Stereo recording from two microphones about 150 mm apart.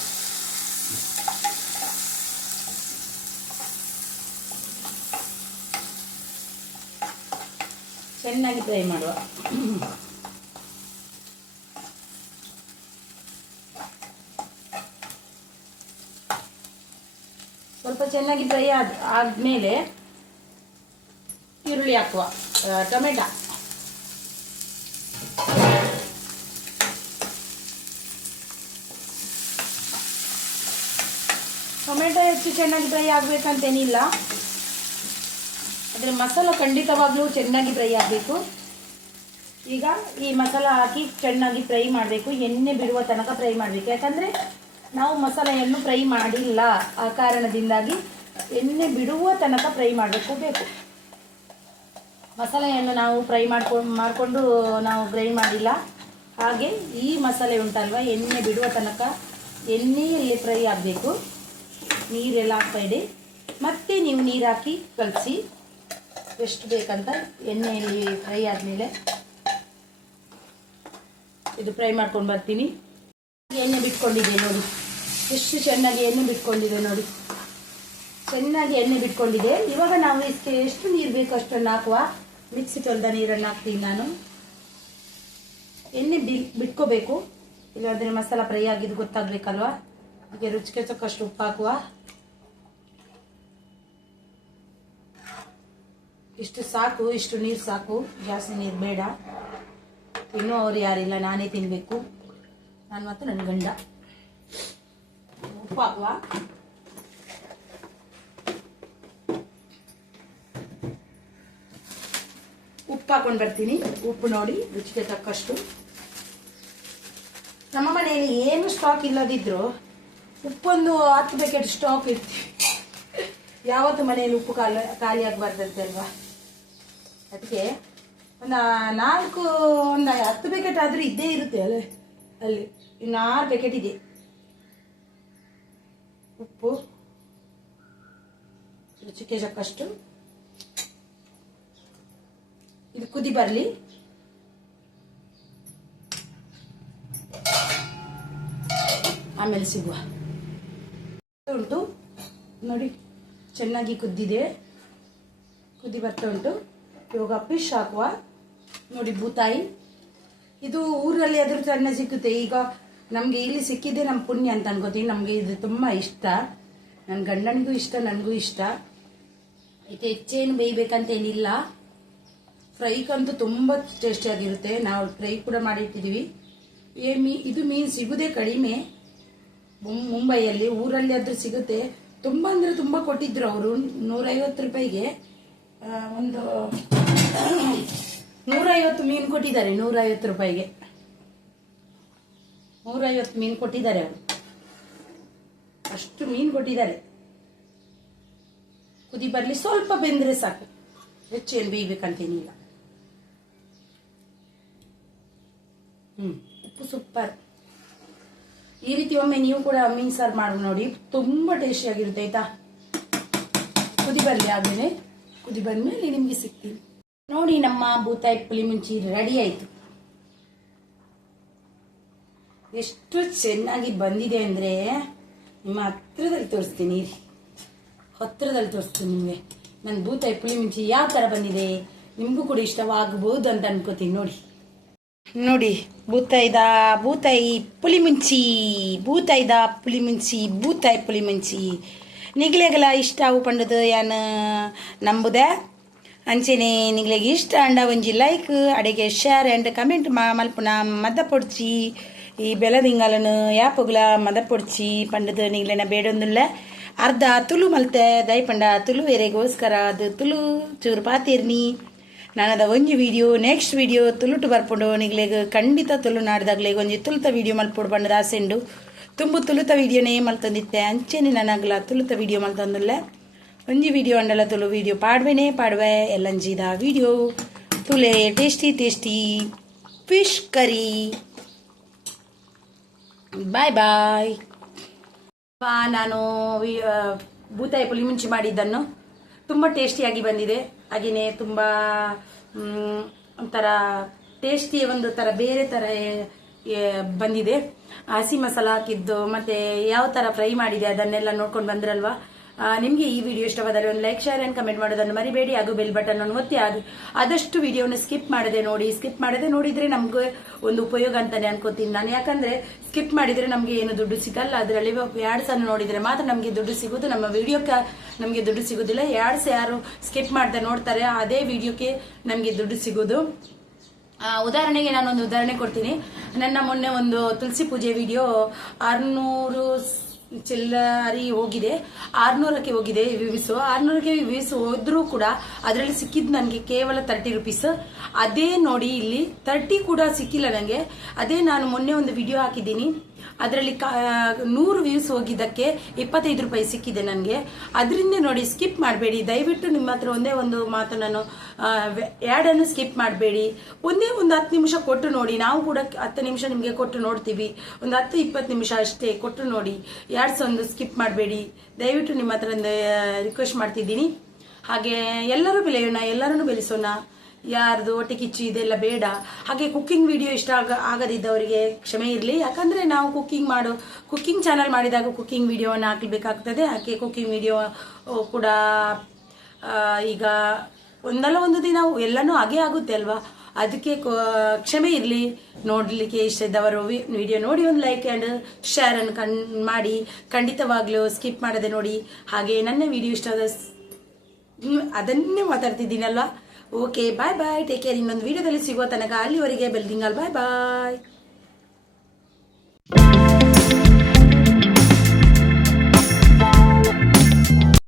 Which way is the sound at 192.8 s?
35° right (ahead or behind).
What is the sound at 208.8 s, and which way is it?
A woman's voice, 35° right (ahead or behind).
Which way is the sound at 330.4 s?
10° left (ahead or behind).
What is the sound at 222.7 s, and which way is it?
A woman's voice, 35° right (ahead or behind).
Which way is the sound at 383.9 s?
5° left (ahead or behind).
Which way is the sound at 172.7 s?
30° right (ahead or behind).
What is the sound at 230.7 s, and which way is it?
Speech, 35° right (ahead or behind).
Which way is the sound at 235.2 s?
Centre (ahead or behind).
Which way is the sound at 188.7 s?
45° right (ahead or behind).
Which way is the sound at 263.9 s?
5° right (ahead or behind).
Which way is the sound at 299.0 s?
5° right (ahead or behind).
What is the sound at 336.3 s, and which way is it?
A woman's voice, 5° left (ahead or behind).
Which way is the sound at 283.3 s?
5° right (ahead or behind).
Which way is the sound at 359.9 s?
5° left (ahead or behind).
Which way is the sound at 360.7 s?
5° left (ahead or behind).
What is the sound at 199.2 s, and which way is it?
A woman's voice, 35° right (ahead or behind).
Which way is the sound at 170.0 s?
35° right (ahead or behind).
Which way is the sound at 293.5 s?
5° left (ahead or behind).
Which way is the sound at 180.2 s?
30° right (ahead or behind).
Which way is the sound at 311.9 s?
15° left (ahead or behind).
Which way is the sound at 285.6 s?
Centre (ahead or behind).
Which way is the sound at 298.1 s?
10° left (ahead or behind).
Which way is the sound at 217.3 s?
50° right (ahead or behind).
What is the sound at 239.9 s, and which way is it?
A woman's voice, 5° right (ahead or behind).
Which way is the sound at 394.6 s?
5° left (ahead or behind).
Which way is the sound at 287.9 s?
5° left (ahead or behind).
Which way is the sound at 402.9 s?
Centre (ahead or behind).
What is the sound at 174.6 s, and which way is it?
A woman's voice, 30° right (ahead or behind).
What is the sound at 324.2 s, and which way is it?
A woman's voice, centre (ahead or behind).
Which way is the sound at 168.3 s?
30° right (ahead or behind).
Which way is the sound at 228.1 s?
35° right (ahead or behind).